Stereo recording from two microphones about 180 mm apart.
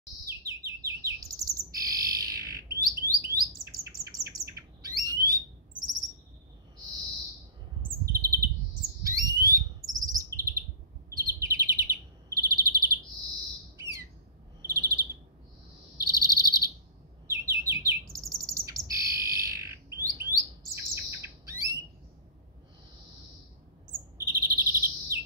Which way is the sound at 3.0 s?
20° right (ahead or behind).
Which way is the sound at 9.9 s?
20° right (ahead or behind).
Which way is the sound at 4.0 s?
15° right (ahead or behind).